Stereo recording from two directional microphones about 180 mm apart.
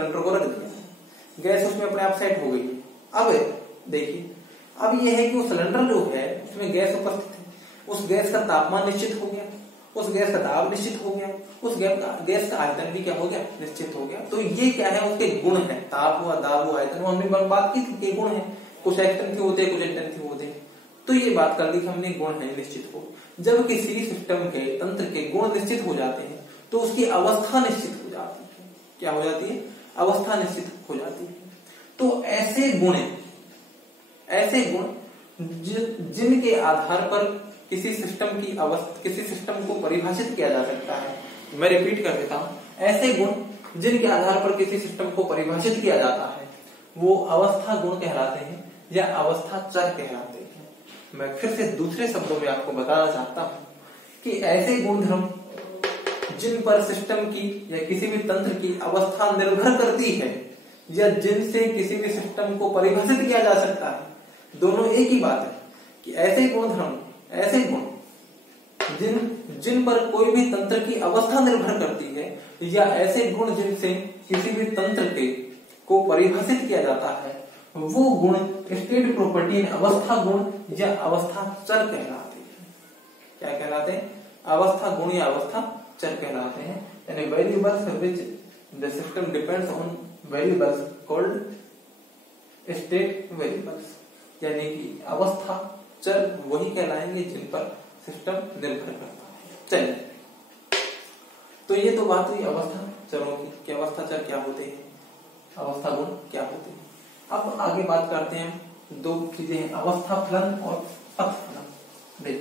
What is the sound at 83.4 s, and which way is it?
A man's voice, 20° left (ahead or behind).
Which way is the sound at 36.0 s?
15° left (ahead or behind).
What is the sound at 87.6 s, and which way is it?
A man's voice, 15° left (ahead or behind).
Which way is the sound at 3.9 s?
20° left (ahead or behind).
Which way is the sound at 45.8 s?
15° right (ahead or behind).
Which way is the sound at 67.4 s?
15° left (ahead or behind).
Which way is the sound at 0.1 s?
15° left (ahead or behind).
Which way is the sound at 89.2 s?
20° left (ahead or behind).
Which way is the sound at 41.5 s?
Centre (ahead or behind).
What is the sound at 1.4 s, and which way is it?
A man's voice, 20° left (ahead or behind).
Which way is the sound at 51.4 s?
Centre (ahead or behind).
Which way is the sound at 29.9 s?
15° left (ahead or behind).